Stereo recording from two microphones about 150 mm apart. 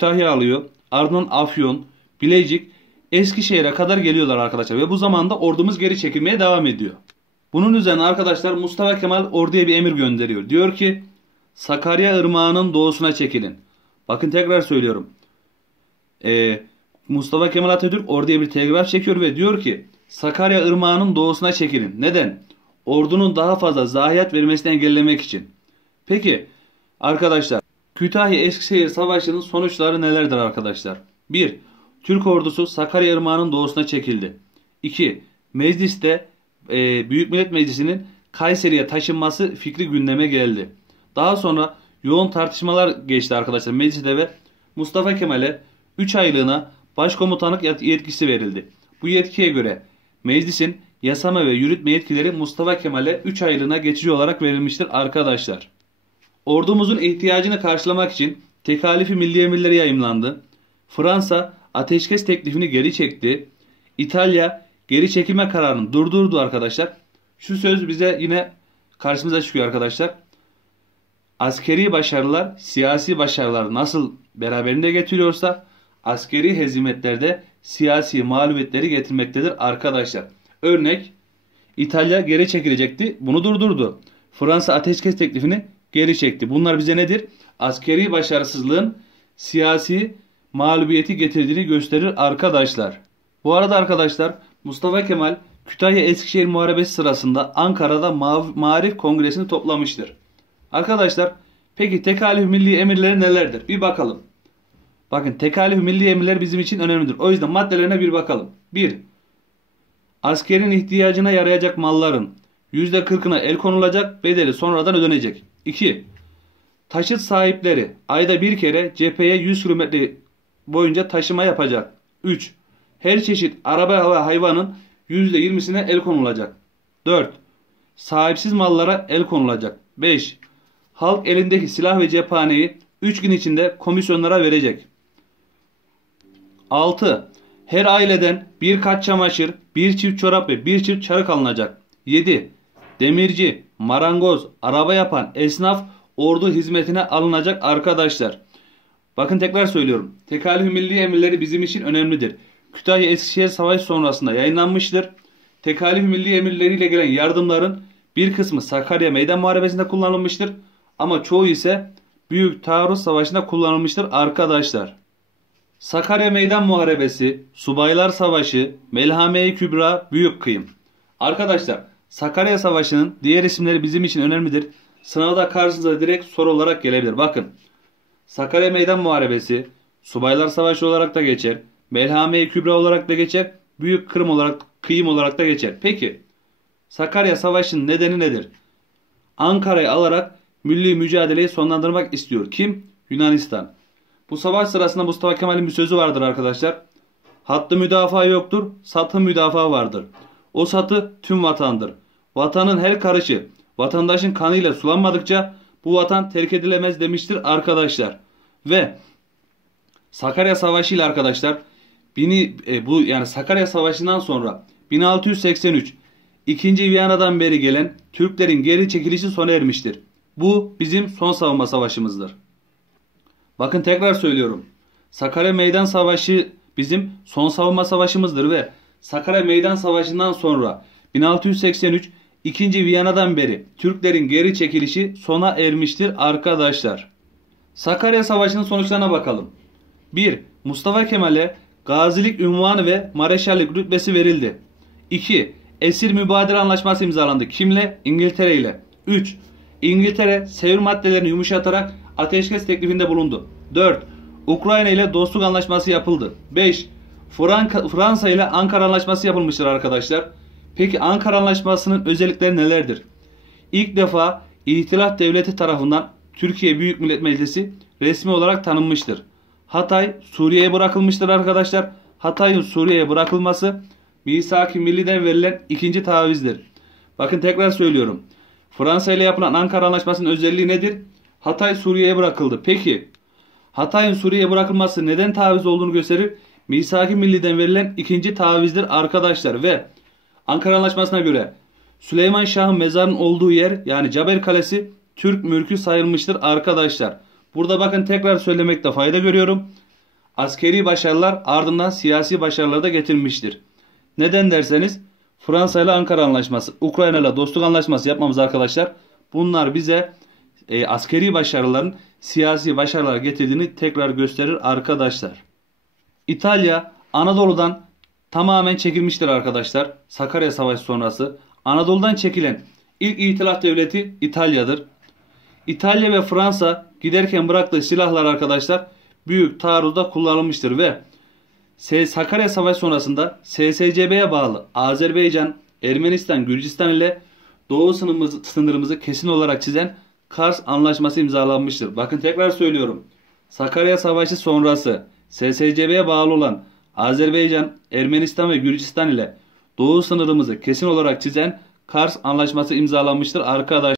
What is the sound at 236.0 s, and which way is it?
Speech, 30° right (ahead or behind).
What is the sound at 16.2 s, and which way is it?
Speech, 30° right (ahead or behind).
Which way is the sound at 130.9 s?
35° right (ahead or behind).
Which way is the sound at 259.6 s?
35° right (ahead or behind).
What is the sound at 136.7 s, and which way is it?
Speech, 35° right (ahead or behind).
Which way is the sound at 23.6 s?
30° right (ahead or behind).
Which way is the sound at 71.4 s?
35° right (ahead or behind).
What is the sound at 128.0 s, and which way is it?
Speech, 35° right (ahead or behind).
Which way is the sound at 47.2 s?
30° right (ahead or behind).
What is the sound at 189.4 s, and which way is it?
Speech, 35° right (ahead or behind).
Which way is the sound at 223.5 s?
35° right (ahead or behind).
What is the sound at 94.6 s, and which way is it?
Speech, 35° right (ahead or behind).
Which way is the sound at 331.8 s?
40° right (ahead or behind).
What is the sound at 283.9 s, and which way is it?
A man's voice, 30° right (ahead or behind).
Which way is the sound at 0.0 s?
35° right (ahead or behind).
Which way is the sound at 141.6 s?
30° right (ahead or behind).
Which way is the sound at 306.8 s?
25° right (ahead or behind).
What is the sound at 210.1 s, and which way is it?
Speech, 40° right (ahead or behind).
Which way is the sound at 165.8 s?
35° right (ahead or behind).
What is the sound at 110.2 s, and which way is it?
Speech, 35° right (ahead or behind).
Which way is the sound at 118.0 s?
35° right (ahead or behind).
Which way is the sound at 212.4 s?
30° right (ahead or behind).